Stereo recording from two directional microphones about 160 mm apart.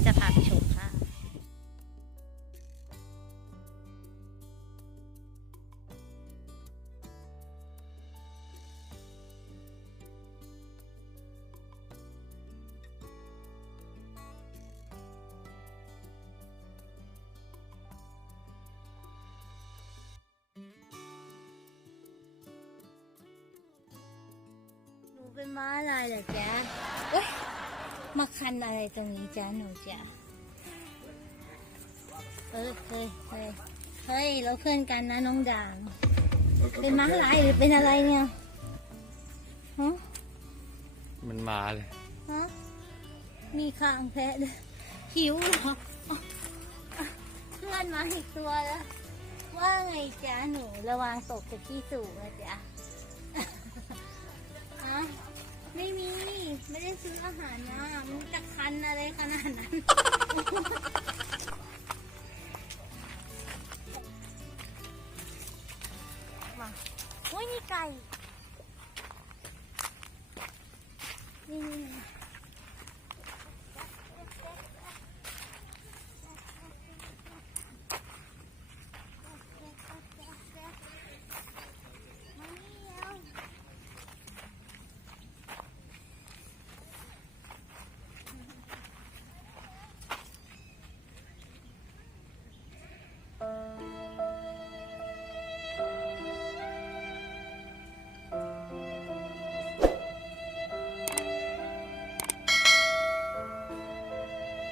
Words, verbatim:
จะพาไปชมค่ะเป็นม้าลายเหรอจ๊ะเอ้ยมาคันอะไรตรงนี้จ๊ะหนูจ๊ะเออเคยเคยเฮ้ยเราเพื่อนกันนะน้องด่างเป็นม้าลายหรือเป็นอะไรเนี่ยฮะมันมาเลยฮะมีคางแพะด้วยหิวเหรอเพื่อนมาอีกตัวแล้วว่าไงจ๊ะหนูระวังตกจากที่สูงนะจ๊ะไม่มีไม่ได้ซื้ออาหารนะมันจะคันอะไรขนาดนั้นมาโอ้ยนี่ไก่นี่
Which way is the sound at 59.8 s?
Centre (ahead or behind).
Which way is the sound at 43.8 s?
70° left (ahead or behind).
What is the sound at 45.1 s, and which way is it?
Speech, 55° left (ahead or behind).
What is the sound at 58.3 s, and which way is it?
A woman's voice, 60° right (ahead or behind).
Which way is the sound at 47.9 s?
15° left (ahead or behind).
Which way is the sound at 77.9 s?
10° right (ahead or behind).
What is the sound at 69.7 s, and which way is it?
Walk, centre (ahead or behind).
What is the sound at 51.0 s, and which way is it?
A woman's voice, 10° left (ahead or behind).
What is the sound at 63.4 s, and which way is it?
Music, centre (ahead or behind).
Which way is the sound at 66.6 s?
Centre (ahead or behind).